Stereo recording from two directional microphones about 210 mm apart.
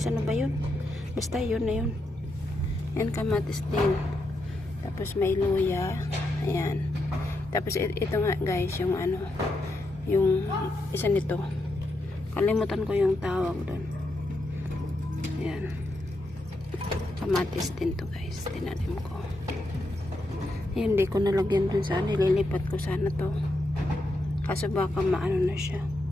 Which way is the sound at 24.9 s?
5° right (ahead or behind).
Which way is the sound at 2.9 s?
15° left (ahead or behind).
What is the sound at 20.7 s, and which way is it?
Speech, 5° right (ahead or behind).